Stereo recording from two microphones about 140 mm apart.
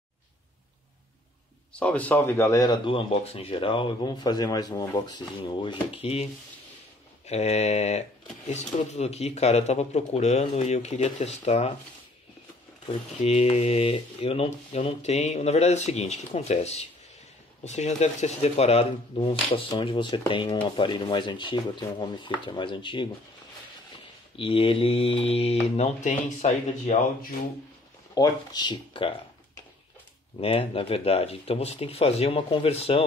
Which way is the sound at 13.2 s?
50° left (ahead or behind).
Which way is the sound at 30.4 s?
45° left (ahead or behind).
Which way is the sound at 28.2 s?
30° left (ahead or behind).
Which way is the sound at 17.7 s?
55° left (ahead or behind).